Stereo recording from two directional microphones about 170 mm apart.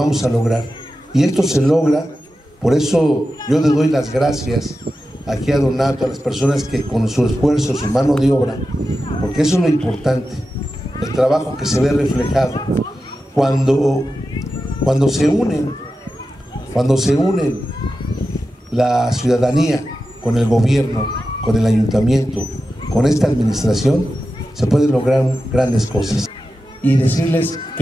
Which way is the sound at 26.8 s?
10° left (ahead or behind).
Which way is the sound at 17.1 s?
20° left (ahead or behind).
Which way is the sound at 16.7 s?
Centre (ahead or behind).